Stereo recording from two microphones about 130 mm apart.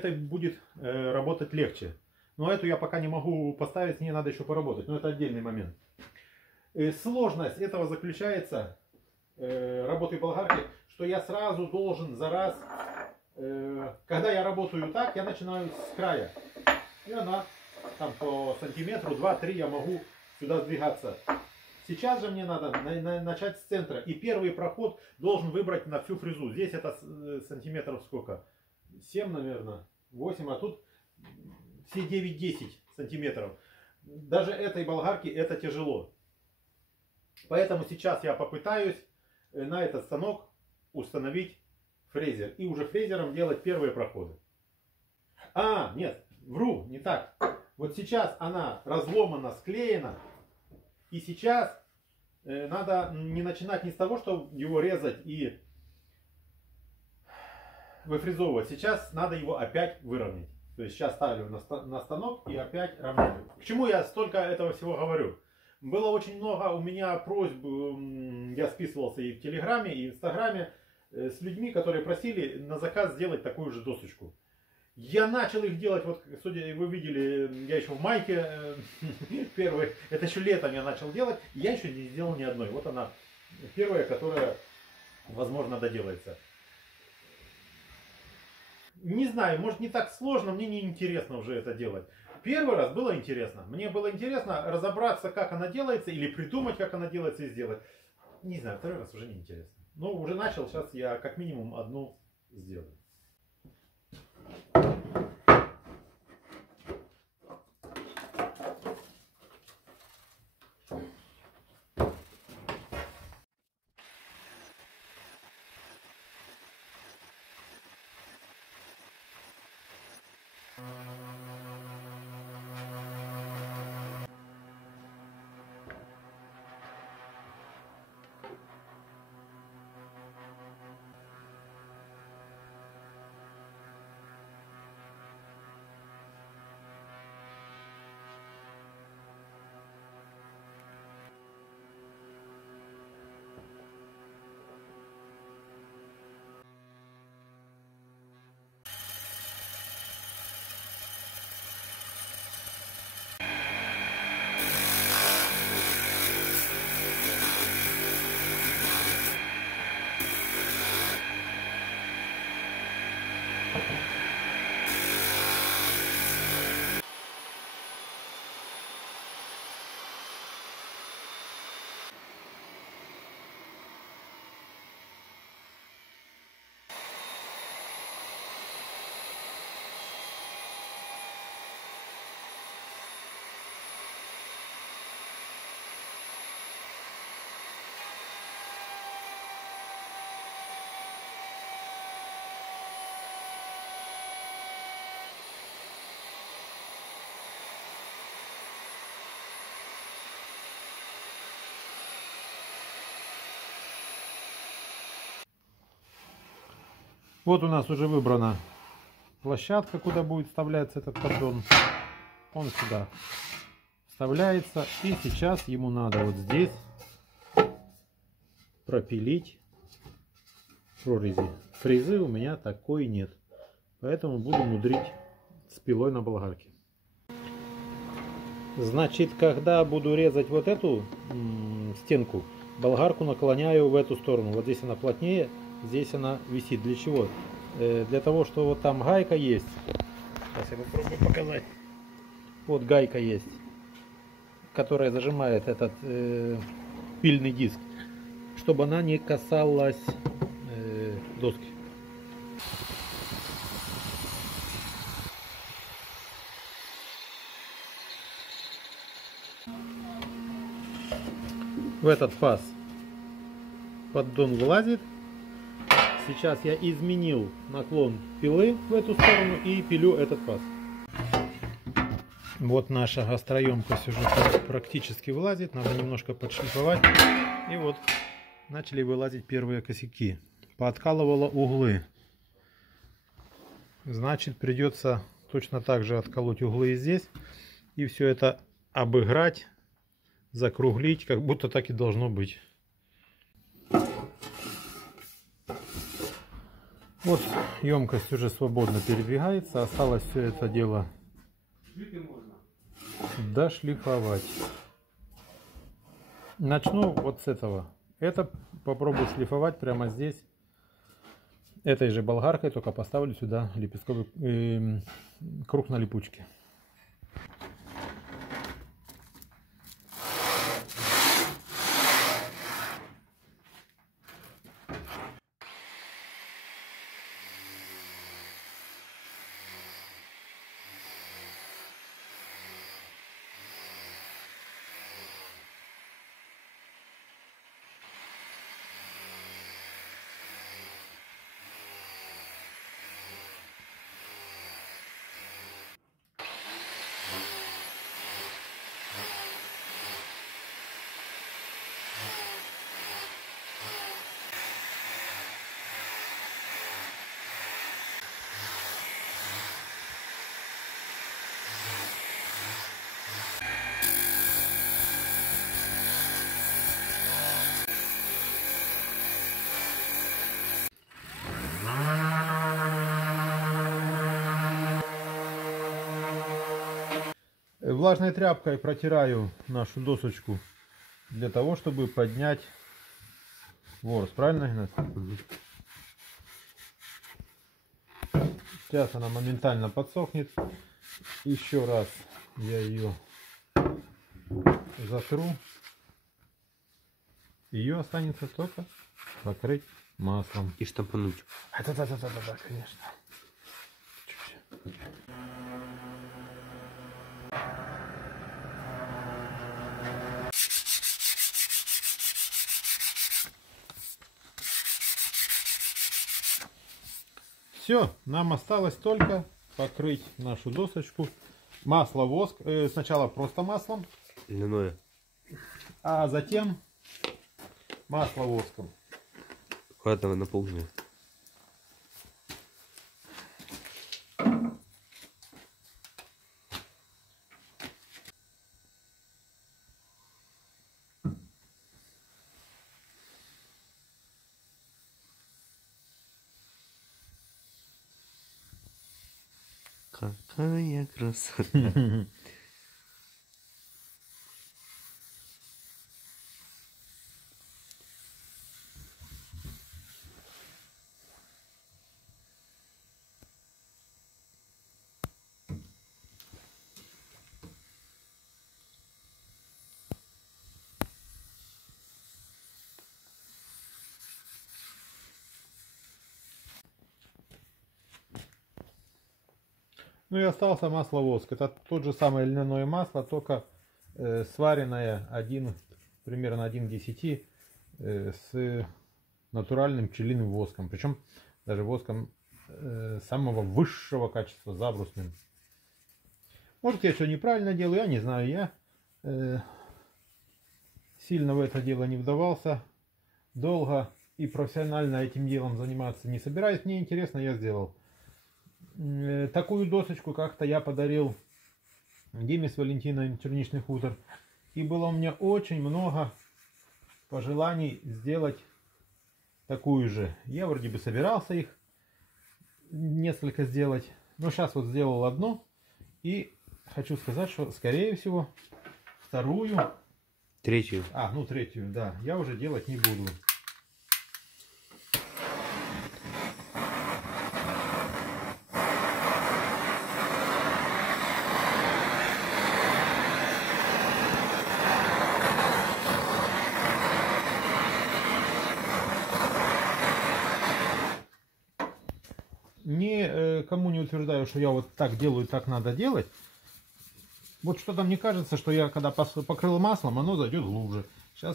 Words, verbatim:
Это будет э, работать легче. Но эту я пока не могу поставить, с ней надо еще поработать. Но это отдельный момент. Э, сложность этого заключается, э, работы болгарки, что я сразу должен за раз, э, когда я работаю так, я начинаю с края. И она там по сантиметру, два-три я могу сюда сдвигаться. Сейчас же мне надо на, на, начать с центра. И первый проход должен выбрать на всю фрезу. Здесь это сантиметров сколько? семь, наверное, восемь, а тут все девять-десять сантиметров. Даже этой болгарке это тяжело. Поэтому сейчас я попытаюсь на этот станок установить фрезер. И уже фрезером делать первые проходы. А, нет, вру, не так. Вот сейчас она разломана, склеена. И сейчас э, надо не начинать не с того, что его резать и выфрезовывать. Сейчас надо его опять выровнять. То есть сейчас ставлю на, ста на станок и опять равняю. К чему я столько этого всего говорю? Было очень много у меня просьб, я списывался и в Телеграме, и в Инстаграме э, с людьми, которые просили на заказ сделать такую же досочку. Я начал их делать, вот, судя, вы видели, я еще в майке э, первый, это еще летом я начал делать, я еще не сделал ни одной. Вот она первая, которая, возможно, доделается. Не знаю, может не так сложно, мне не интересно уже это делать. Первый раз было интересно. Мне было интересно разобраться, как она делается, или придумать, как она делается и сделать. Не знаю, второй раз уже не интересно. Но уже начал, сейчас я как минимум одну сделаю. Вот у нас уже выбрана площадка, куда будет вставляться этот поддон. Он сюда вставляется. И сейчас ему надо вот здесь пропилить прорези. Фрезы у меня такой нет. Поэтому буду мудрить с пилой на болгарке. Значит, когда буду резать вот эту стенку, болгарку наклоняю в эту сторону. Вот здесь она плотнее. Здесь она висит. Для чего? Э, для того, что вот там гайка есть. Сейчас я попробую показать. Вот гайка есть, которая зажимает этот э, пильный диск, чтобы она не касалась э, доски. В этот паз поддон влазит. Сейчас я изменил наклон пилы в эту сторону и пилю этот паз. Вот наша гастроемкость уже практически вылазит. Надо немножко подшлифовать. И вот начали вылазить первые косяки. Пооткалывала углы. Значит, придется точно так же отколоть углы и здесь. И все это обыграть закруглить, как будто так и должно быть. Вот емкость уже свободно передвигается. Осталось все это дело дошлифовать. Начну вот с этого. Это попробую шлифовать прямо здесь. Этой же болгаркой, только поставлю сюда лепестковый э, круг на липучке. Влажной тряпкой протираю нашу досочку для того, чтобы поднять ворс. Правильно, Игнат? Сейчас она моментально подсохнет. Еще раз я ее затру. Ее останется только покрыть маслом. И штампануть. Да-да-да-да-да, конечно. Чуть-чуть. Все, нам осталось только покрыть нашу досочку. Масло, воск. Э, сначала просто маслом. Льняное. А затем масло воском. Хватит наполнено. Какая красота. Ну и остался масло воск. Это тот же самое льняное масло, только э, сваренное один, примерно один к десяти э, с натуральным пчелиным воском. Причем даже воском э, самого высшего качества, забрусным. Может, я все неправильно делаю, я не знаю. Я э, сильно в это дело не вдавался. Долго и профессионально этим делом заниматься не собираюсь. Мне интересно, я сделал. Такую досочку как-то я подарил Диме с Валентиной, Черничный хутор. И было у меня очень много пожеланий сделать такую же. Я вроде бы собирался их несколько сделать. Но сейчас вот сделал одну. И хочу сказать, что скорее всего вторую... Третью. А, ну третью, да. Я уже делать не буду. Никому не утверждаю, что я вот так делаю, так надо делать. Вот что-то мне кажется, что я когда покрыл маслом, оно зайдет глубже.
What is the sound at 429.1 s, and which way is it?
Printer, 20° right (ahead or behind).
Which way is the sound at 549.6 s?
15° left (ahead or behind).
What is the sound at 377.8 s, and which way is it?
Speech, 35° right (ahead or behind).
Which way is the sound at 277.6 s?
45° left (ahead or behind).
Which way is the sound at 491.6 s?
10° right (ahead or behind).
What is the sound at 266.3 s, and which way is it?
Speech, 15° right (ahead or behind).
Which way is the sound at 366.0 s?
25° left (ahead or behind).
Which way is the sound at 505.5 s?
20° right (ahead or behind).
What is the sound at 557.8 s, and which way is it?
Speech, 15° right (ahead or behind).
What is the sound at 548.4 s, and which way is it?
Vehicle, 20° right (ahead or behind).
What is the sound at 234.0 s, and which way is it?
Speech, centre (ahead or behind).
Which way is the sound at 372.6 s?
10° left (ahead or behind).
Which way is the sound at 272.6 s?
65° left (ahead or behind).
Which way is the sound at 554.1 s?
30° right (ahead or behind).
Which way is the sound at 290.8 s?
20° left (ahead or behind).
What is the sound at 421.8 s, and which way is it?
Speech, 50° right (ahead or behind).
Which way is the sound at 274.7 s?
60° left (ahead or behind).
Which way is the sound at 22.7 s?
Centre (ahead or behind).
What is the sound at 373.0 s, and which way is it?
Music, centre (ahead or behind).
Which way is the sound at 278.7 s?
25° left (ahead or behind).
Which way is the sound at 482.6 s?
15° right (ahead or behind).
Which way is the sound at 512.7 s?
45° right (ahead or behind).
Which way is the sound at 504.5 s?
15° right (ahead or behind).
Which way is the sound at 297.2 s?
15° right (ahead or behind).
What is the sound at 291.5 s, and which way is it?
Speech, 35° left (ahead or behind).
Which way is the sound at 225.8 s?
15° right (ahead or behind).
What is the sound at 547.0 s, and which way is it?
Vehicle, 5° left (ahead or behind).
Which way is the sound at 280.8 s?
20° left (ahead or behind).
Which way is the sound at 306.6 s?
10° right (ahead or behind).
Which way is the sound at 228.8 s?
5° right (ahead or behind).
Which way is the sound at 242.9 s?
10° right (ahead or behind).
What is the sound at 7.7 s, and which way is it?
Speech, 10° right (ahead or behind).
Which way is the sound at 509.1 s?
40° right (ahead or behind).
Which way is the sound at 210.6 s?
10° right (ahead or behind).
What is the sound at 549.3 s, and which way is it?
Vehicle, 25° left (ahead or behind).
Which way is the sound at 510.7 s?
15° right (ahead or behind).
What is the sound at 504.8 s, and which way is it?
Speech, centre (ahead or behind).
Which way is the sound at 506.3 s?
40° right (ahead or behind).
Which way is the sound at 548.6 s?
Centre (ahead or behind).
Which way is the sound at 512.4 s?
35° right (ahead or behind).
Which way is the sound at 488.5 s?
20° right (ahead or behind).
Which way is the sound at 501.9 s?
45° right (ahead or behind).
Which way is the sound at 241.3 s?
20° right (ahead or behind).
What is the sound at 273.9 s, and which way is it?
Speech, 70° left (ahead or behind).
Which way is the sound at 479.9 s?
60° right (ahead or behind).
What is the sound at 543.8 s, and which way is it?
Train, 25° right (ahead or behind).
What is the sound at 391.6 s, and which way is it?
Speech, 25° right (ahead or behind).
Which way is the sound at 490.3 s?
25° right (ahead or behind).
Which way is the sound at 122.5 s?
10° left (ahead or behind).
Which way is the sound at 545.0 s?
Centre (ahead or behind).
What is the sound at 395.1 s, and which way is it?
Speech, 25° right (ahead or behind).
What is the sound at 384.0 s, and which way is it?
Speech, 10° right (ahead or behind).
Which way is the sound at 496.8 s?
50° right (ahead or behind).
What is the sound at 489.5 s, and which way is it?
Speech, 40° right (ahead or behind).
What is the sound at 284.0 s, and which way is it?
Speech, 20° left (ahead or behind).